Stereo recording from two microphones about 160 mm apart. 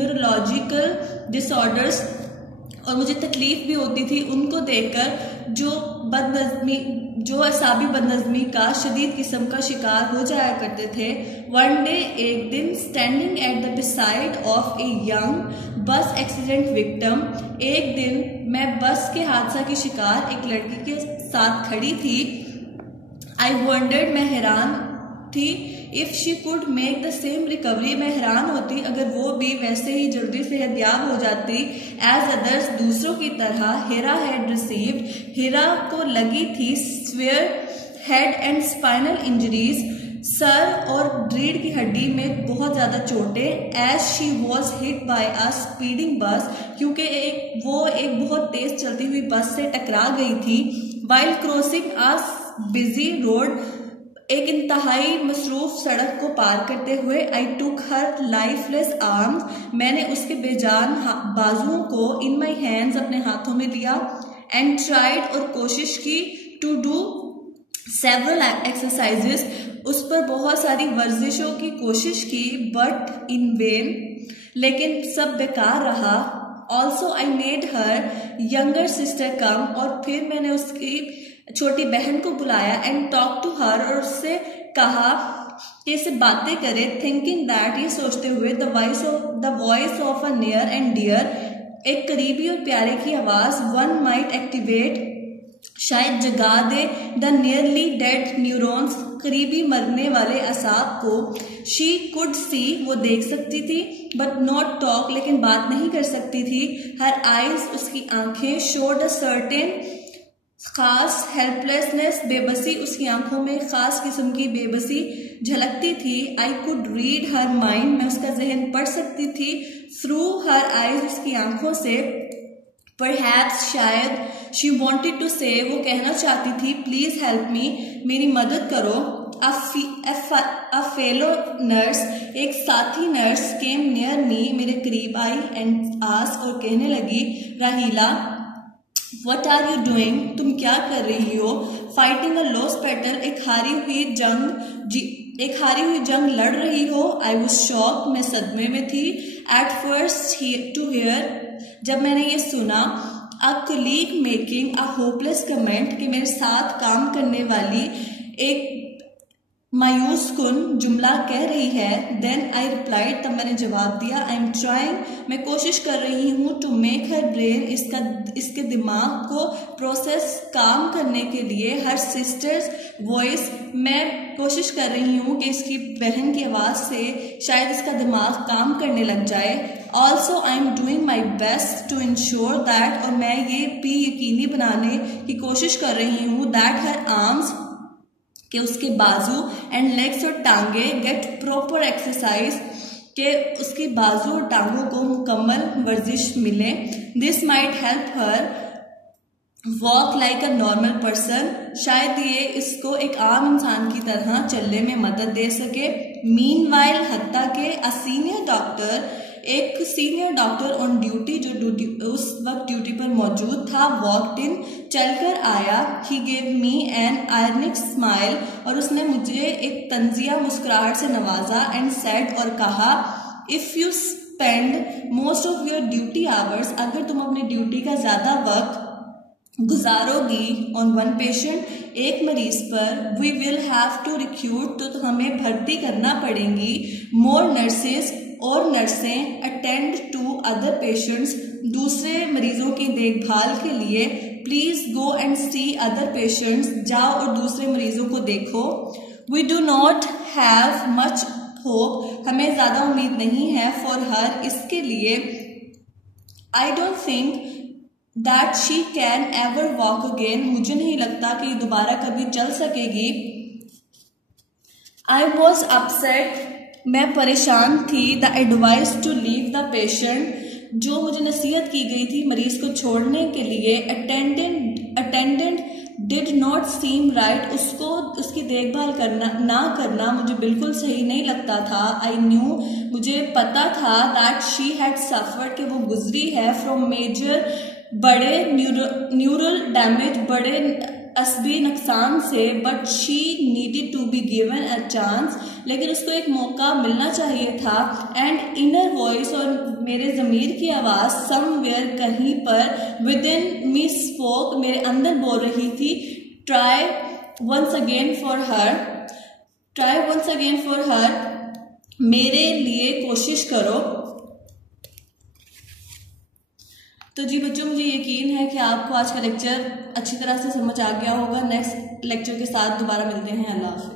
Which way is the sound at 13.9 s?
60° left (ahead or behind).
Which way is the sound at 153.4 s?
55° left (ahead or behind).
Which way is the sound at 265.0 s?
50° right (ahead or behind).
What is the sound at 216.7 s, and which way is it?
A woman's voice, 50° right (ahead or behind).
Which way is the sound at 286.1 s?
45° right (ahead or behind).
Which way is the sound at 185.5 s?
65° left (ahead or behind).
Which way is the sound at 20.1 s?
65° left (ahead or behind).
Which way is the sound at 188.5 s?
65° left (ahead or behind).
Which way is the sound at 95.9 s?
65° left (ahead or behind).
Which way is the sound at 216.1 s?
60° left (ahead or behind).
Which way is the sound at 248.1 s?
70° left (ahead or behind).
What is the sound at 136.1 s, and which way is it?
A woman's voice, 50° right (ahead or behind).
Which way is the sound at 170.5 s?
50° right (ahead or behind).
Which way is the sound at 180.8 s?
50° right (ahead or behind).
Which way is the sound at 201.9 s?
60° left (ahead or behind).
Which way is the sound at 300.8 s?
45° right (ahead or behind).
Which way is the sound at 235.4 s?
50° right (ahead or behind).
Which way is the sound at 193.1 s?
50° right (ahead or behind).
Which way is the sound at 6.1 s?
65° left (ahead or behind).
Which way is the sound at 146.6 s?
55° left (ahead or behind).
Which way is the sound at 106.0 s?
60° left (ahead or behind).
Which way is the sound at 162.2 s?
50° right (ahead or behind).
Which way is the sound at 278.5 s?
45° right (ahead or behind).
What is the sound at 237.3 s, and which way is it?
A woman's voice, 50° right (ahead or behind).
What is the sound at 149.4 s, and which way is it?
A woman's voice, 50° right (ahead or behind).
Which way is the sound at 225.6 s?
55° left (ahead or behind).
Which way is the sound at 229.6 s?
55° right (ahead or behind).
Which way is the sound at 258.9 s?
45° right (ahead or behind).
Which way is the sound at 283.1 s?
45° right (ahead or behind).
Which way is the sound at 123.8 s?
65° left (ahead or behind).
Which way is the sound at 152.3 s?
50° right (ahead or behind).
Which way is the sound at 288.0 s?
45° right (ahead or behind).